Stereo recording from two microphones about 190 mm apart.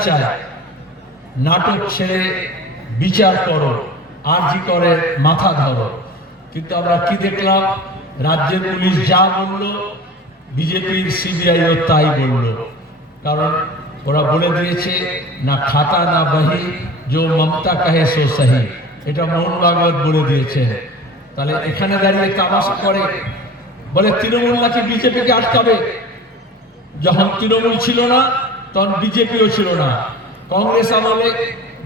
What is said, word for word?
চাই নাটক ছেড়ে বিচার করো, আরজি করে মাথা ধরো। কিন্তু আমরা কি দেখলাম, রাজ্যের পুলিশ যা বলল বিজেপির সিবিআইও তাই বলল। কারণ ওরা বলে দিয়েছে না খাতা না বহি, जो ममता कहे सो सही, এটা মোহন ভাগবত বলে দিয়েছে। তাহলে এখানে দাঁড়িয়ে তামাশা করে বলে তৃণমূল নাকি বিজেপিকে আটকাবে। যখন তৃণমূল ছিল না তখন বিজেপিও ছিল না। কংগ্রেস আমলে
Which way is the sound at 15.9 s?
50° left (ahead or behind).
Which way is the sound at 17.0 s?
50° left (ahead or behind).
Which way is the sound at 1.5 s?
50° left (ahead or behind).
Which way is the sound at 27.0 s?
50° left (ahead or behind).